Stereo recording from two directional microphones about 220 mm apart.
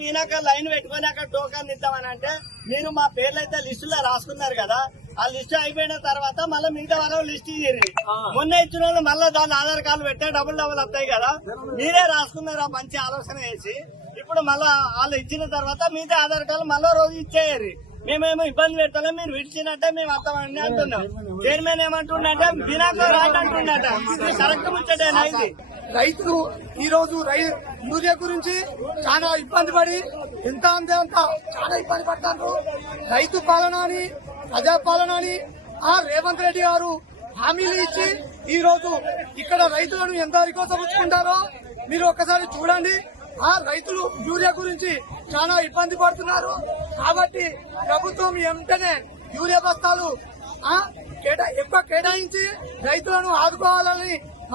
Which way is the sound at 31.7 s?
5° right (ahead or behind).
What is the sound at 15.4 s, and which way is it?
Speech, 20° right (ahead or behind).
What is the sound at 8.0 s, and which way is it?
Speech, 25° left (ahead or behind).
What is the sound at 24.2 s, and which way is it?
A man's voice, 25° right (ahead or behind).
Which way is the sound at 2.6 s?
10° left (ahead or behind).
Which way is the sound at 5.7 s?
20° right (ahead or behind).